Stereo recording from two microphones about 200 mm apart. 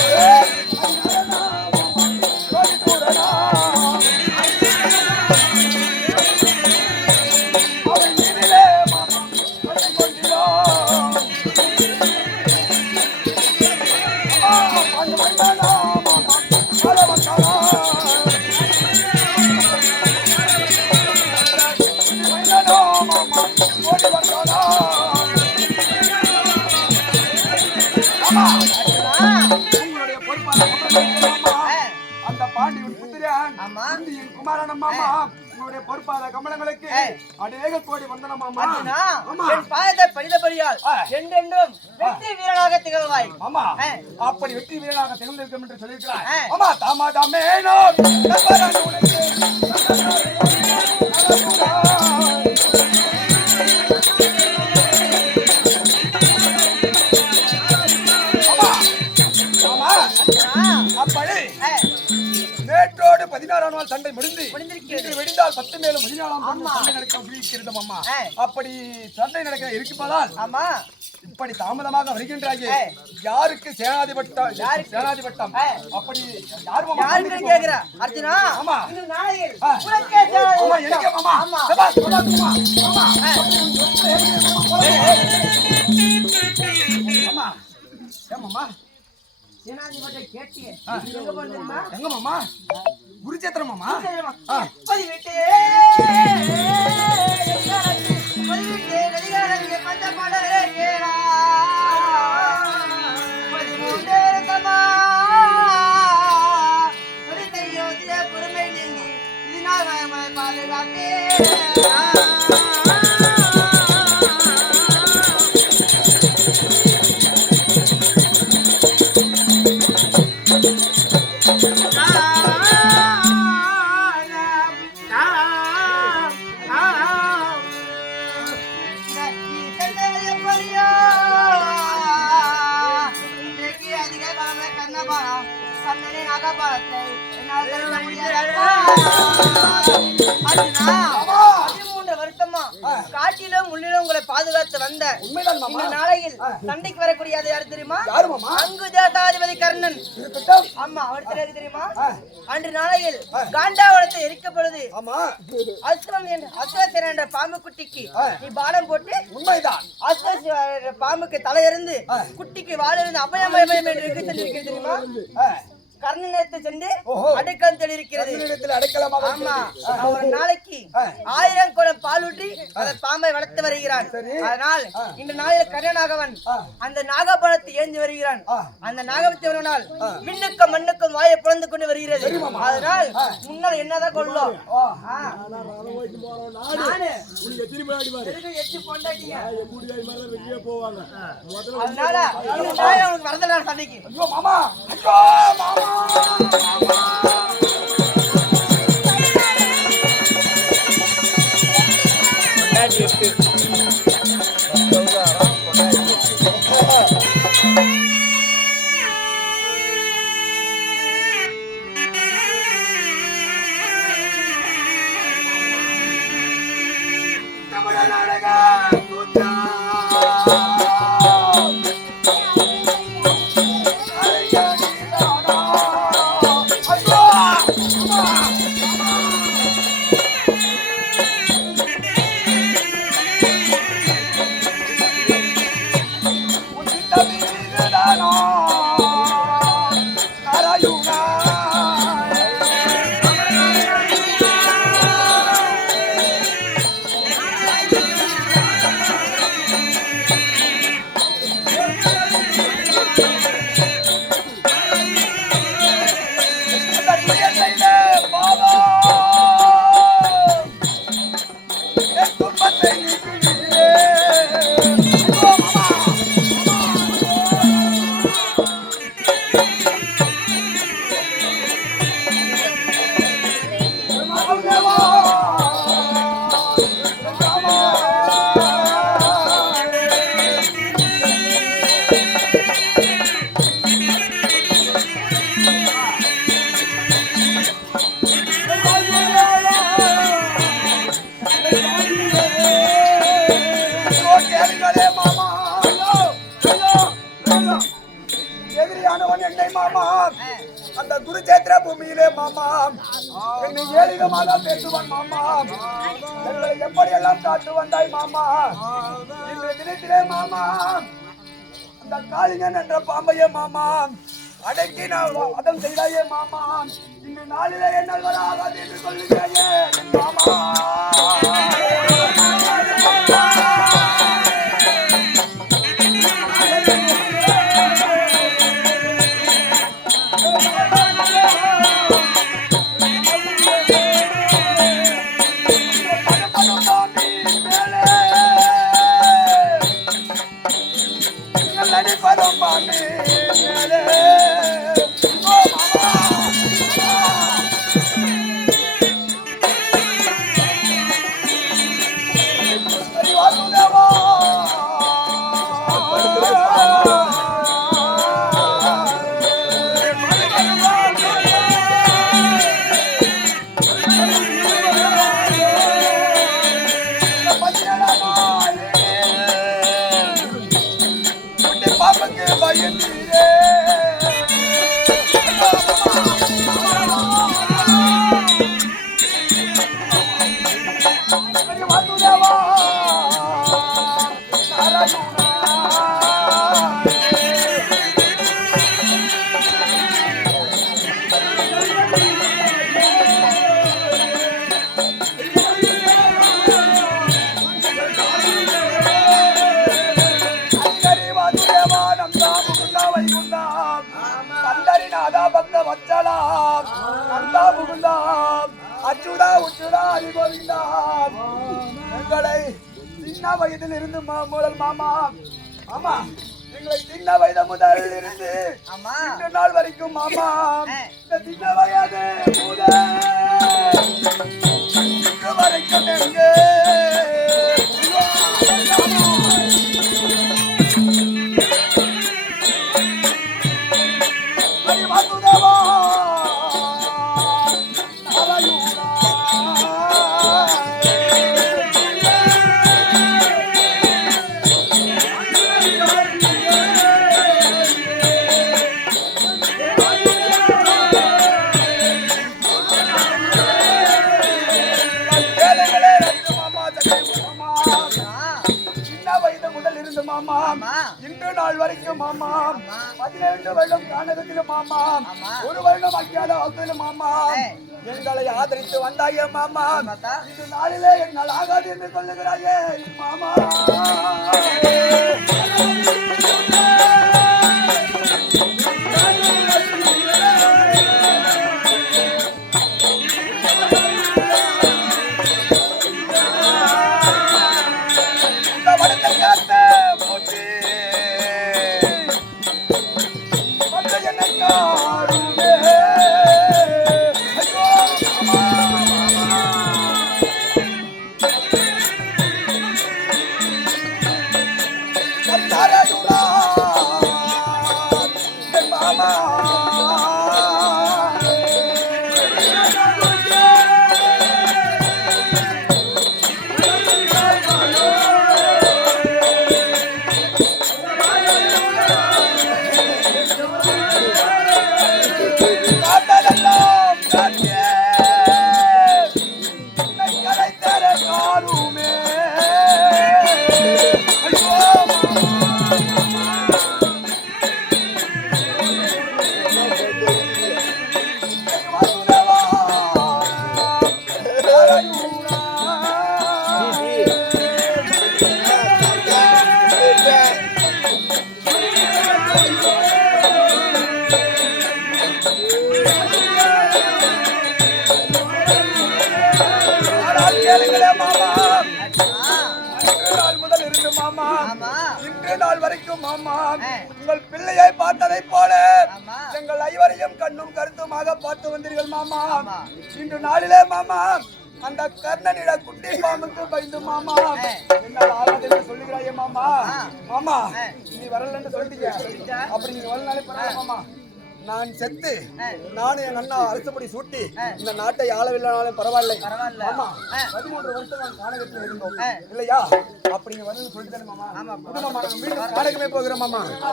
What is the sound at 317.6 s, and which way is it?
Speech, 15° left (ahead or behind).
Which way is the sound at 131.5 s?
5° left (ahead or behind).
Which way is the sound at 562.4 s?
10° left (ahead or behind).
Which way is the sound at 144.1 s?
5° left (ahead or behind).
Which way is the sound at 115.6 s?
50° left (ahead or behind).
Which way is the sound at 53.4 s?
50° left (ahead or behind).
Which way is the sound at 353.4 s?
15° left (ahead or behind).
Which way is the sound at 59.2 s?
50° left (ahead or behind).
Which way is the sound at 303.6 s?
20° left (ahead or behind).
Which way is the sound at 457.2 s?
50° left (ahead or behind).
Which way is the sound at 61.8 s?
50° left (ahead or behind).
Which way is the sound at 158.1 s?
20° left (ahead or behind).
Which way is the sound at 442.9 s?
50° left (ahead or behind).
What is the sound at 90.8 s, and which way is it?
A woman's voice, 5° left (ahead or behind).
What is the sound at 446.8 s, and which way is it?
Music, 45° left (ahead or behind).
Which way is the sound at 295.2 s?
20° left (ahead or behind).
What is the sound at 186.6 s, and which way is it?
Speech, 20° left (ahead or behind).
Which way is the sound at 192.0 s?
10° left (ahead or behind).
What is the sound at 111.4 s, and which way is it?
Music, 10° left (ahead or behind).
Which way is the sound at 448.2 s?
45° left (ahead or behind).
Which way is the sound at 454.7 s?
45° left (ahead or behind).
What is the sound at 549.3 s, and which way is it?
Music, 40° left (ahead or behind).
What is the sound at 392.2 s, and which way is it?
Music, 45° left (ahead or behind).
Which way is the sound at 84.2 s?
50° left (ahead or behind).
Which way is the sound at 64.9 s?
Centre (ahead or behind).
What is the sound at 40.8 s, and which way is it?
Speech, 10° right (ahead or behind).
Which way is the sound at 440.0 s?
15° left (ahead or behind).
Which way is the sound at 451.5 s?
45° left (ahead or behind).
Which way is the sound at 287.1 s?
45° left (ahead or behind).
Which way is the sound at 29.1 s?
10° left (ahead or behind).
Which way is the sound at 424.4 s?
50° left (ahead or behind).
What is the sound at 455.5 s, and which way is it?
Music, 5° left (ahead or behind).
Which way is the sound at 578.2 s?
20° left (ahead or behind).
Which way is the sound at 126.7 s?
5° left (ahead or behind).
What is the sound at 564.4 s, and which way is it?
Music, centre (ahead or behind).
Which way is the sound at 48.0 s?
15° left (ahead or behind).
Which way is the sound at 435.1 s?
10° left (ahead or behind).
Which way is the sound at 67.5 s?
5° left (ahead or behind).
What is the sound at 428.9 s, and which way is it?
Music, 10° left (ahead or behind).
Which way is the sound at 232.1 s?
45° left (ahead or behind).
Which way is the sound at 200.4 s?
45° left (ahead or behind).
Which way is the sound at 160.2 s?
45° left (ahead or behind).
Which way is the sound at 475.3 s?
10° left (ahead or behind).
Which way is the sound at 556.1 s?
45° left (ahead or behind).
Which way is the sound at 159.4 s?
20° left (ahead or behind).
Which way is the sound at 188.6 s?
Centre (ahead or behind).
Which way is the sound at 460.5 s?
5° left (ahead or behind).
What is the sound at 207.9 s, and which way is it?
Music, 10° left (ahead or behind).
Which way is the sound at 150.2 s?
20° left (ahead or behind).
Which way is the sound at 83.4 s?
55° left (ahead or behind).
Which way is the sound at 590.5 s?
25° left (ahead or behind).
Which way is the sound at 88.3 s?
10° left (ahead or behind).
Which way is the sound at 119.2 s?
15° left (ahead or behind).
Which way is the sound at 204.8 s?
15° left (ahead or behind).